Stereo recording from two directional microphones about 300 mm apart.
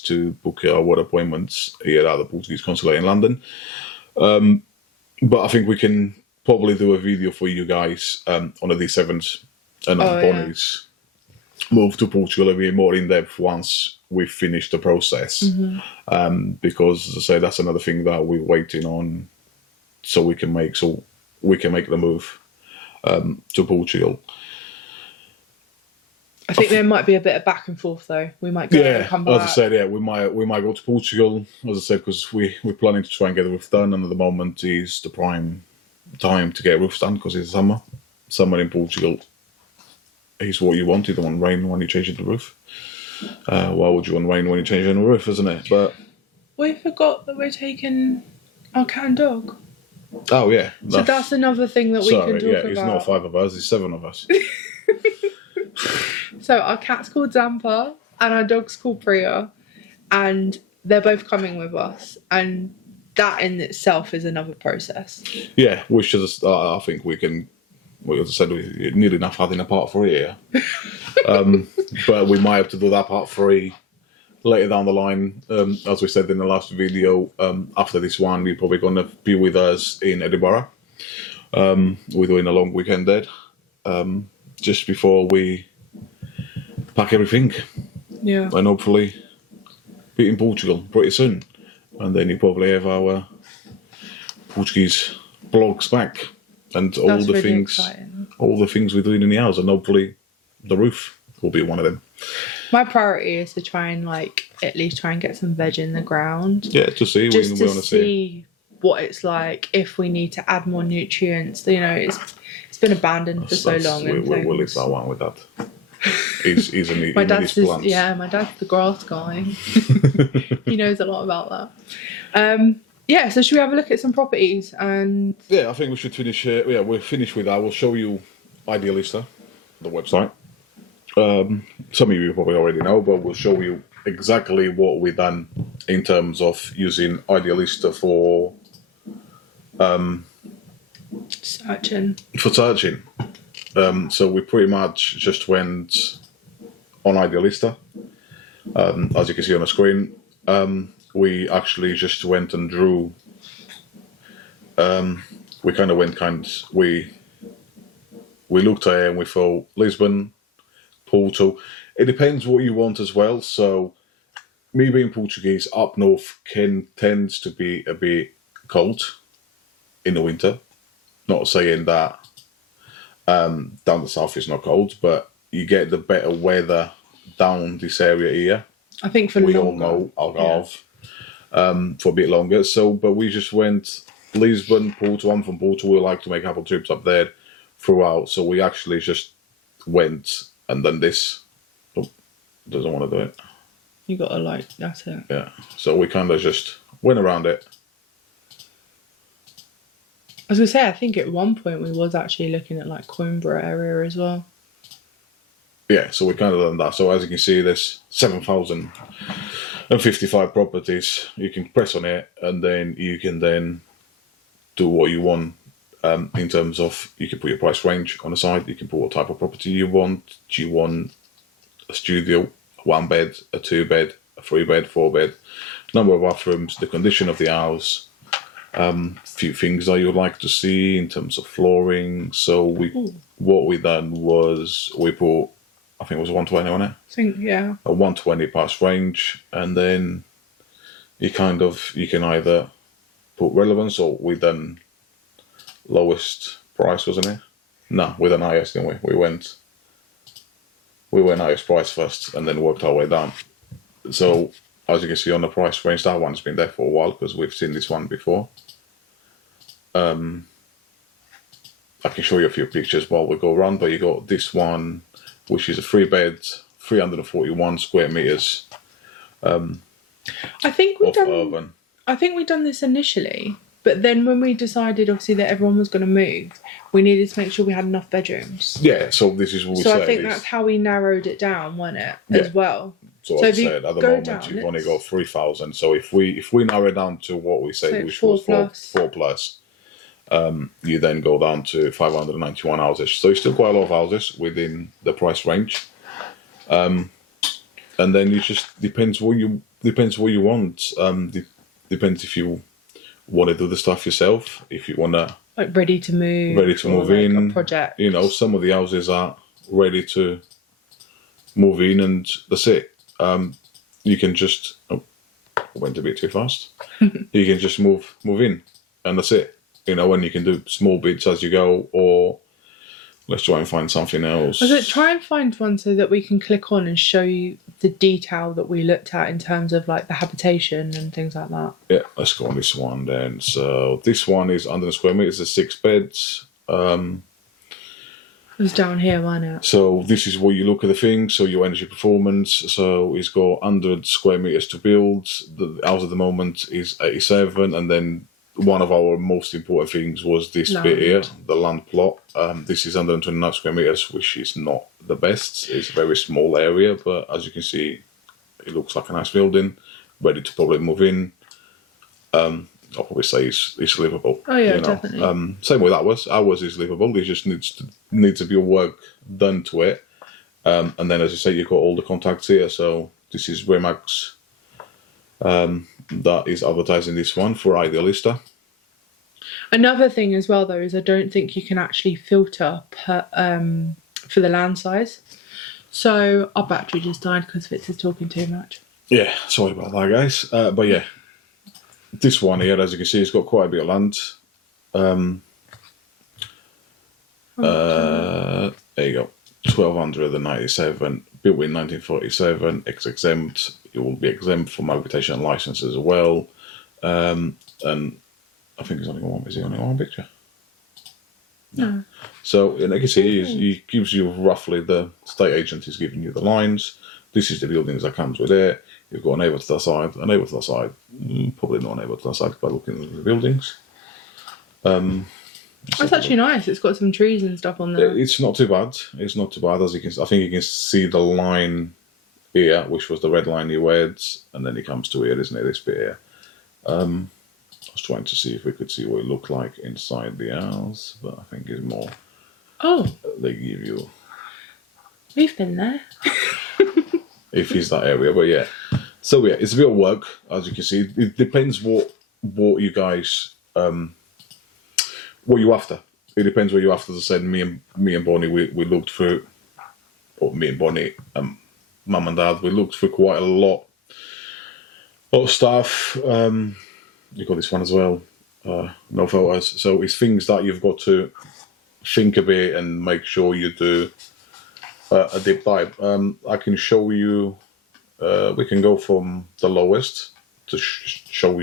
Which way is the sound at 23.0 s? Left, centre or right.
Centre.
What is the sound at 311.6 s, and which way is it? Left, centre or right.
Speech, centre.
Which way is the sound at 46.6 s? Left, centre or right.
Centre.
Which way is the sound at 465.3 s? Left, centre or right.
Centre.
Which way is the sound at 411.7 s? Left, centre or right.
Centre.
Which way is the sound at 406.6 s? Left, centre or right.
Centre.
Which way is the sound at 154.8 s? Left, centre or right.
Centre.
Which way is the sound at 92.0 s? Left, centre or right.
Centre.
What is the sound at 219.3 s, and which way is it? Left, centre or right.
Speech, left.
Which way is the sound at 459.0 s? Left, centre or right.
Centre.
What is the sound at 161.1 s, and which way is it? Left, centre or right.
Speech, centre.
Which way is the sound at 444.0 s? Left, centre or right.
Centre.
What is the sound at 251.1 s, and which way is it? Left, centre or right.
Speech, centre.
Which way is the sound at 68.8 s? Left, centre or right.
Centre.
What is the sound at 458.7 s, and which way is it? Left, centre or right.
Speech, centre.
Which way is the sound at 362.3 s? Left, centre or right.
Centre.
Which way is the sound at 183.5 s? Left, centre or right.
Centre.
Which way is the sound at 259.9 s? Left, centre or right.
Centre.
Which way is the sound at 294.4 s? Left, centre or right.
Centre.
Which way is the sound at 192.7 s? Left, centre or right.
Centre.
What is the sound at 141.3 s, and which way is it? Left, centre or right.
Speech, centre.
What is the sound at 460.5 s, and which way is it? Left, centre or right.
Speech, centre.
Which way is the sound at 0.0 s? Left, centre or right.
Centre.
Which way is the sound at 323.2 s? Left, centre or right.
Centre.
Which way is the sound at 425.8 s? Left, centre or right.
Centre.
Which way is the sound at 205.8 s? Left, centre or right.
Centre.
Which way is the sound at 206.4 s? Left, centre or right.
Centre.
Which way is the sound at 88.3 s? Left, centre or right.
Centre.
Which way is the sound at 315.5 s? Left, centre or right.
Centre.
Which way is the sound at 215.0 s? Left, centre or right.
Centre.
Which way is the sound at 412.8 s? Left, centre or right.
Centre.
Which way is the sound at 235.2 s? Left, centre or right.
Left.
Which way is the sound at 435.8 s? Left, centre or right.
Centre.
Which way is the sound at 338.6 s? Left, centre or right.
Centre.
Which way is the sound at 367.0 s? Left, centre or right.
Centre.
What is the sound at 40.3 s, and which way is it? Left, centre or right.
Speech, centre.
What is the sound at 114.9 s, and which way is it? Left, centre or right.
Speech, centre.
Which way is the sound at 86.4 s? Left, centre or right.
Centre.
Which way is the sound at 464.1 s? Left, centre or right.
Centre.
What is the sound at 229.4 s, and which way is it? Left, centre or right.
Speech, centre.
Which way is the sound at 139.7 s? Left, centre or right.
Centre.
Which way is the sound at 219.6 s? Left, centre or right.
Centre.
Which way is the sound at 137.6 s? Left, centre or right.
Centre.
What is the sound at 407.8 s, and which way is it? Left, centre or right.
Speech, centre.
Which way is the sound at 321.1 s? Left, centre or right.
Centre.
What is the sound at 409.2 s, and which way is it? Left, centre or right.
Speech, left.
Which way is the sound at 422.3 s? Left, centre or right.
Centre.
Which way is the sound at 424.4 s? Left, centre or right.
Centre.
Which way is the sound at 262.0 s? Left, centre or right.
Centre.